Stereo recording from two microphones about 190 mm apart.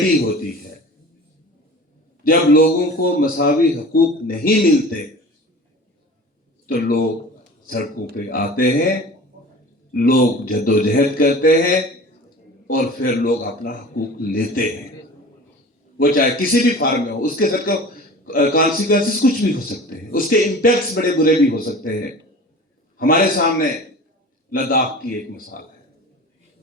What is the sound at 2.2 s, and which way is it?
A man's voice, 50° left (ahead or behind).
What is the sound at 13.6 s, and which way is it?
A man's voice, 50° left (ahead or behind).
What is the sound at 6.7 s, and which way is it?
A man's voice, 50° left (ahead or behind).